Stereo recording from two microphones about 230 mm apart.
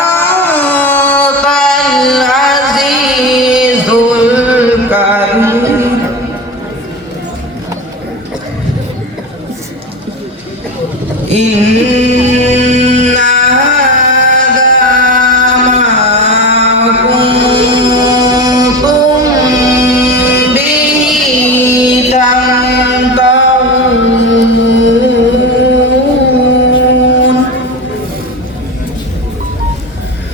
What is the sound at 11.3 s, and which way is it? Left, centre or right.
Music, right.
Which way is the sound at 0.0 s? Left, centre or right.
Centre.